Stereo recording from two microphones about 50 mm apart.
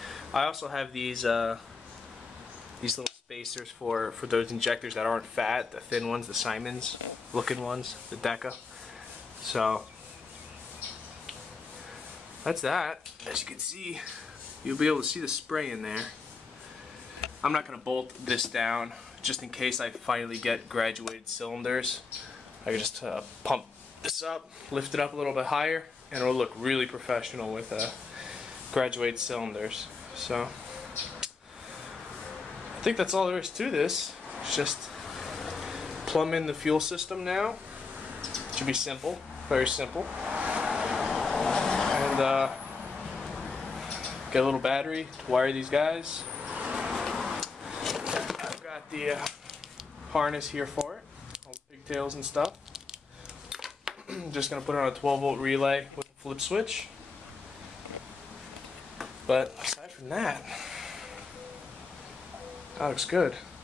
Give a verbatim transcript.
I also have these uh, these little spacers for, for those injectors that aren't fat, the thin ones, the Simons looking ones, the Deca. So that's that. As you can see, you'll be able to see the spray in there. I'm not going to bolt this down just in case I finally get graduated cylinders. I can just uh, pump this up, lift it up a little bit higher, and it'll look really professional with uh, graduated cylinders. So I think that's all there is to this. It's just plumb in the fuel system now. It should be simple, very simple. And uh, get a little battery to wire these guys. I've got the uh, harness here for it, all the pigtails and stuff. Just gonna put it on a twelve volt relay with a flip switch. But aside from that, that looks good.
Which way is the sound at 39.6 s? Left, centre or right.
Centre.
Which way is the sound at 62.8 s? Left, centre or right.
Centre.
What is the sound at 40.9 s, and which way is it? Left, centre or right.
Vehicle, centre.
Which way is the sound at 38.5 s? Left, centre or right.
Centre.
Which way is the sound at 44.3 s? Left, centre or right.
Centre.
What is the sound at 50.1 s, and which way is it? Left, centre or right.
Speech, centre.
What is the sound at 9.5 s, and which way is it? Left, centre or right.
Speech, centre.